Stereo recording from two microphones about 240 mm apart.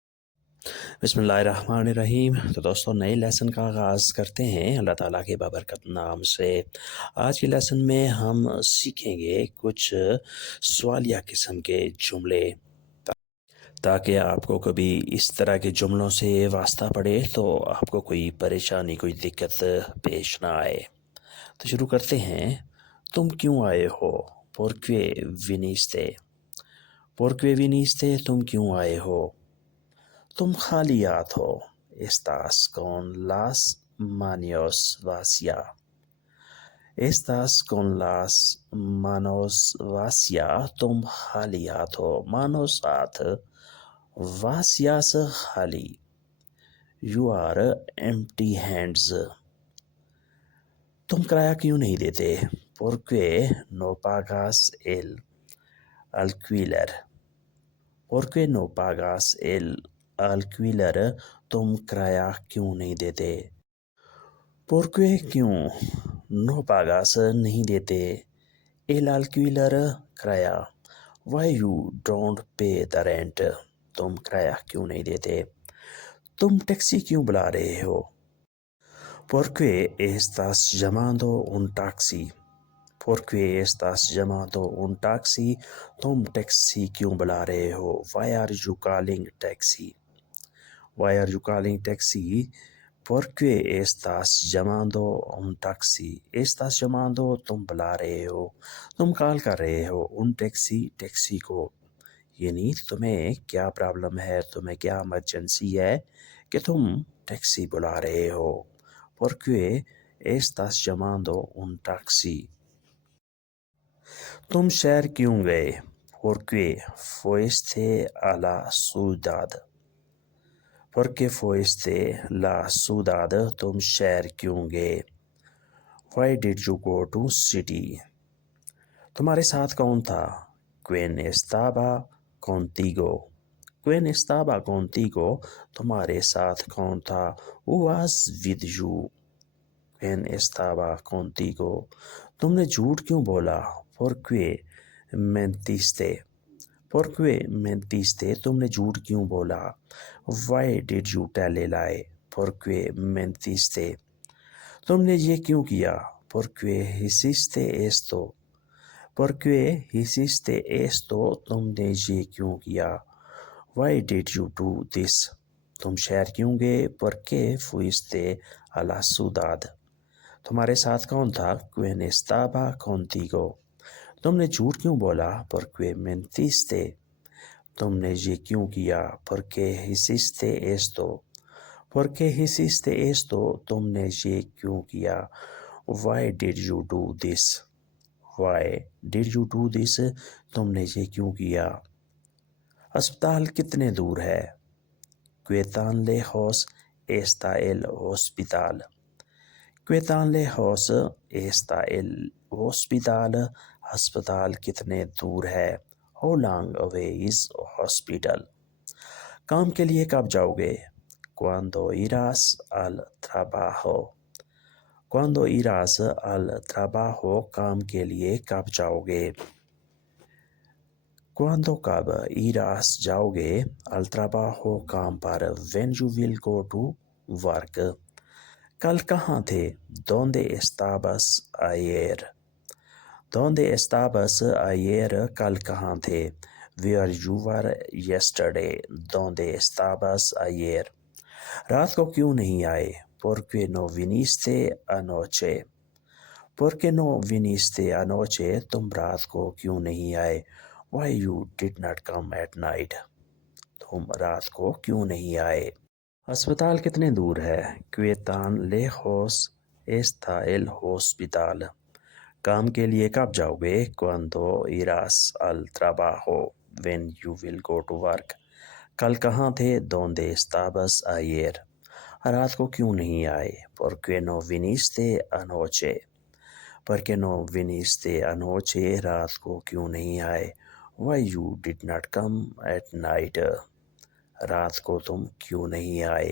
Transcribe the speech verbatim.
बिस्मिल्लाहिर्रहमानिर्रहीम। तो दोस्तों नए लेसन का आगाज़ करते हैं अल्लाह ताला के बाबरकत नाम से। आज के लेसन में हम सीखेंगे कुछ सवालिया किस्म के जुमले, ताकि आपको कभी इस तरह के जुमलों से वास्ता पड़े तो आपको कोई परेशानी, कोई दिक्कत पेश ना आए। तो शुरू करते हैं। तुम क्यों आए हो? पोरक्वे विनीस्ते। पोरक्वे विनीस्ते, तुम क्यों आए हो? तुम खाली आत हो। Estas con las manos vacías. Estas con las manos vacías. तुम खाली आत हो। manos हाथ, vacías खाली। You are empty hands. तुम किराया क्यों नहीं देते? Porque no pagas el alquiler. Porque no pagas el alquiler. तुम किराया क्यों नहीं देते? Porque क्यों? No pagas नहीं देते। El alquiler किराया। Why you don't pay the rent. तुम किराया क्यों नहीं देते? तुम टैक्सी क्यों बुला रहे हो? Porque estás llamando un taxi. Porque estás llamando un taxi. तुम टैक्सी क्यों बुला रहे हो? Why are you calling taxi? Why are you calling taxi? Porque estás llamando un taxi. Estás llamando तुम बुला रहे हो, तुम कॉल कर रहे हो। un taxi टैक्सी को, यानी तुम्हें क्या प्रॉब्लम है, तुम्हें क्या इमरजेंसी है कि तुम टैक्सी बुला रहे हो। Porque estás llamando un taxi. तुम शहर क्यों गए? Porque fuiste a la ciudad. Porque fuiste la ciudad. तुम शहर क्यों गए? Why did you go to city? तुम्हारे साथ कौन था? Quien estaba contigo. Quien estaba contigo. तुम्हारे साथ कौन था? Who was with you? Quien estaba contigo. तुमने झूठ क्यों बोला? Porque mentiste. Porque mentiste. तुमने झूठ क्यों बोला? Why did you tell a lie? Porque mentiste. तुमने ये क्यों किया? Porque hiciste esto. Porque hiciste esto. तुमने ये क्यों किया? Why did you do this? तुम शहर क्यों गए? Porque fuiste a la ciudad. तुम्हारे साथ कौन था? Quien estaba contigo. तुमने झूठ क्यों बोला? Porque mentiste. तुमने ये क्यों किया? Porque hiciste esto. Porque hiciste esto. तुमने ये क्यों किया? Why did you do this? Why did you do this? तुमने ये क्यों किया? अस्पताल कितने दूर है? ¿Qué tan lejos está el hospital? ¿Qué tan lejos está el hospital? अस्पताल कितने दूर है? How long away is hospital? काम के लिए कब जाओगे? Cuando irás al trabajo. Cuando irás al trabajo. काम के लिए कब जाओगे? Cuando कब irás जाओगे al trabajo काम पर। When you will go to work. कल कहाँ थे? Donde estabas ayer. Donde estabas ayer. कल कहाँ थे? Where you were yesterday. Donde estabas ayer. रात को क्यों नहीं आए? Porque no viniste anoche. Porque no viniste anoche. तुम रात को क्यों नहीं आए? Why you did not come at night. तुम रात को क्यों नहीं आए? अस्पताल कितने दूर है? ¿Qué tan lejos está el hospital? काम के लिए कब जाओगे? Cuando irás al trabajo. When you will go to work. कल कहाँ थे? Donde estabas ayer. रात को क्यों नहीं आए? Porque no viniste anoche. Porque no viniste anoche. रात को क्यों नहीं आए? Why you did not come at night. रात को तुम क्यों नहीं आए?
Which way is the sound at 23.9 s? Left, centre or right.
Left.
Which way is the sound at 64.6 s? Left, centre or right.
Left.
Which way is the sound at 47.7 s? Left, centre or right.
Left.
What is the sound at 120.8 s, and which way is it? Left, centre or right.
Speech, left.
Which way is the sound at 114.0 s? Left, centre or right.
Left.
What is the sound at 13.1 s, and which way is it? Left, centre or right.
Plop, left.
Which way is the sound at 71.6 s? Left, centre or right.
Left.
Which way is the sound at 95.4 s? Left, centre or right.
Left.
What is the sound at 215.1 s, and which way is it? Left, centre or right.
Speech, left.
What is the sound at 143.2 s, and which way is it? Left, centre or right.
Speech, left.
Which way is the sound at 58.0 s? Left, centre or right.
Left.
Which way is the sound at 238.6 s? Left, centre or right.
Left.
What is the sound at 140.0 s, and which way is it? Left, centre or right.
Speech, left.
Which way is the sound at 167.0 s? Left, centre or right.
Left.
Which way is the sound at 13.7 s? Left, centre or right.
Left.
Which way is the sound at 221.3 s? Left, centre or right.
Left.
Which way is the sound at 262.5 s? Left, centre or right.
Left.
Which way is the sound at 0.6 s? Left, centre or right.
Left.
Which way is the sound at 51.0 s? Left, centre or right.
Left.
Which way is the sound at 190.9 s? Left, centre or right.
Left.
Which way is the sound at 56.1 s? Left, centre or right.
Left.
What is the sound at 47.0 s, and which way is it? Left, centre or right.
Speech, left.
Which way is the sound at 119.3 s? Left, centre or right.
Left.